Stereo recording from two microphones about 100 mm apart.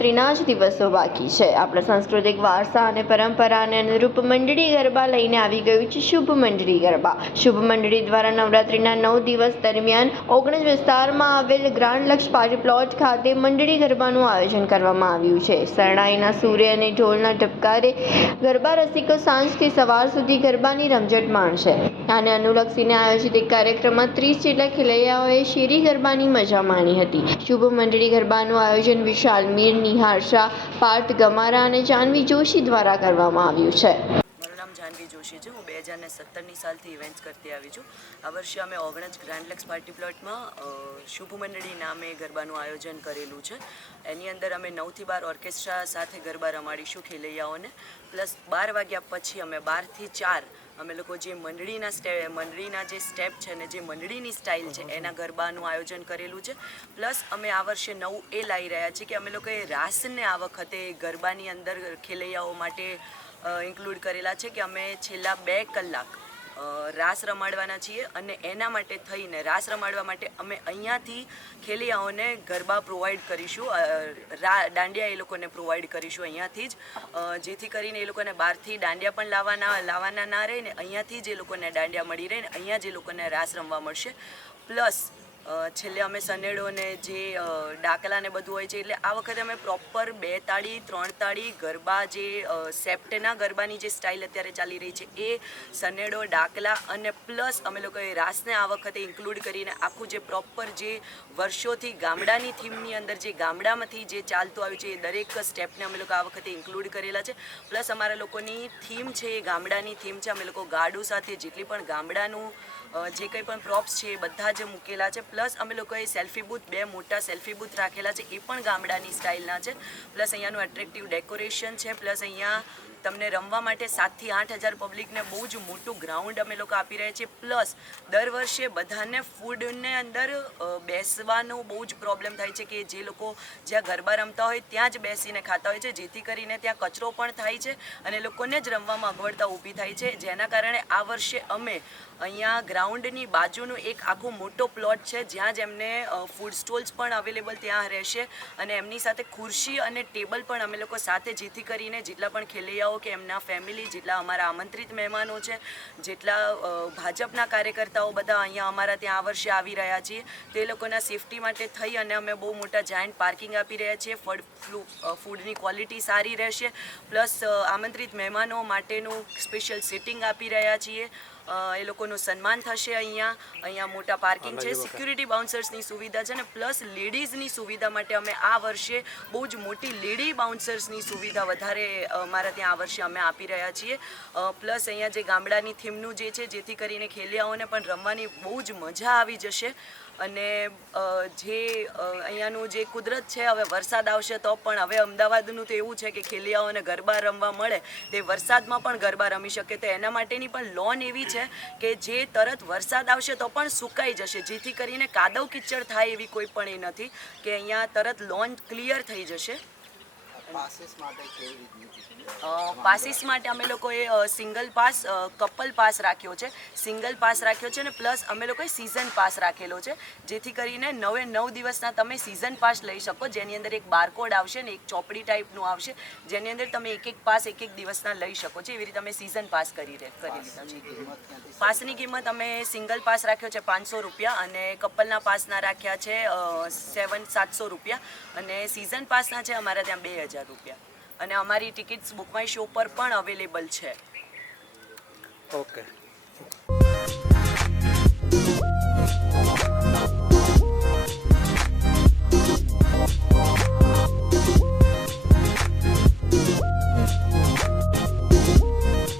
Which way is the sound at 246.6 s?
Centre (ahead or behind).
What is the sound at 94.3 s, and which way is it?
Speech, centre (ahead or behind).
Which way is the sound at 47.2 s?
Centre (ahead or behind).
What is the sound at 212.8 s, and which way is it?
Speech, centre (ahead or behind).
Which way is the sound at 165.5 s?
5° left (ahead or behind).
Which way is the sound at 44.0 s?
Centre (ahead or behind).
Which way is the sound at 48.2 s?
Centre (ahead or behind).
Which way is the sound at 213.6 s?
25° right (ahead or behind).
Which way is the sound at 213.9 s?
Centre (ahead or behind).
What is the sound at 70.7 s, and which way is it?
Speech, centre (ahead or behind).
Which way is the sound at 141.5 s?
5° left (ahead or behind).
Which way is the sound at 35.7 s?
Centre (ahead or behind).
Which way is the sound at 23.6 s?
40° left (ahead or behind).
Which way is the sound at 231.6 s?
Centre (ahead or behind).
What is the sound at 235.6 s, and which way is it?
Speech, centre (ahead or behind).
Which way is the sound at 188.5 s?
Centre (ahead or behind).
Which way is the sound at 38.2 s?
Centre (ahead or behind).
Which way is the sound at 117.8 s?
Centre (ahead or behind).